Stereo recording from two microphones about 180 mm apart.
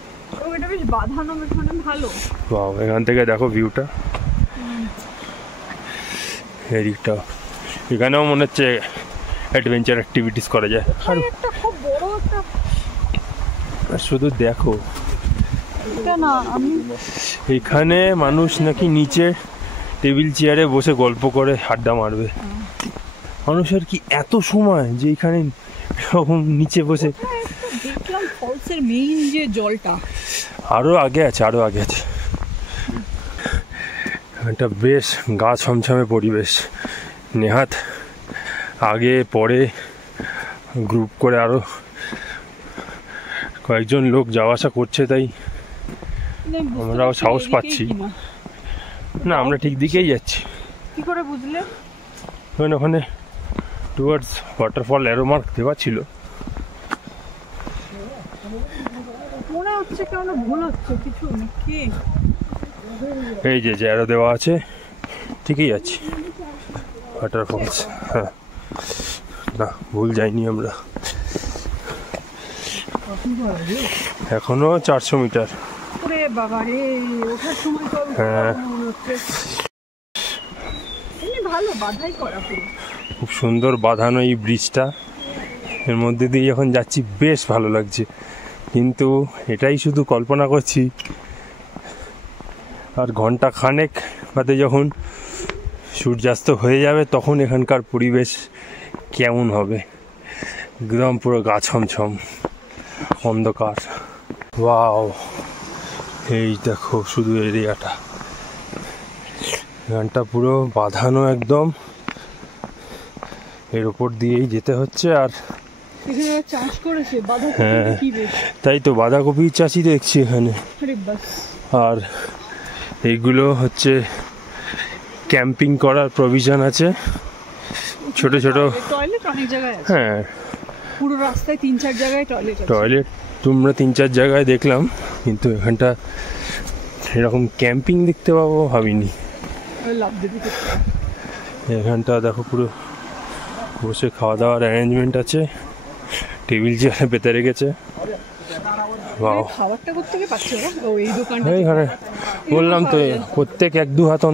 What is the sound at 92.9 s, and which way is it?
Speech, 25° right (ahead or behind).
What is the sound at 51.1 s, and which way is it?
Speech, 5° left (ahead or behind).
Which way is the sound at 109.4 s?
10° right (ahead or behind).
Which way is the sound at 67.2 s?
5° right (ahead or behind).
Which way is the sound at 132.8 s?
30° right (ahead or behind).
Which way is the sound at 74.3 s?
Centre (ahead or behind).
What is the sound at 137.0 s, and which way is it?
Speech, 10° right (ahead or behind).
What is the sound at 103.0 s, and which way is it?
Speech, 15° right (ahead or behind).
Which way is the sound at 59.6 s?
25° right (ahead or behind).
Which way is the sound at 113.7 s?
Centre (ahead or behind).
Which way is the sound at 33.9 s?
10° right (ahead or behind).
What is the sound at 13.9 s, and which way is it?
Speech, 15° left (ahead or behind).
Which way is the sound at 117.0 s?
30° right (ahead or behind).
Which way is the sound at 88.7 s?
20° right (ahead or behind).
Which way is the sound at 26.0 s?
5° left (ahead or behind).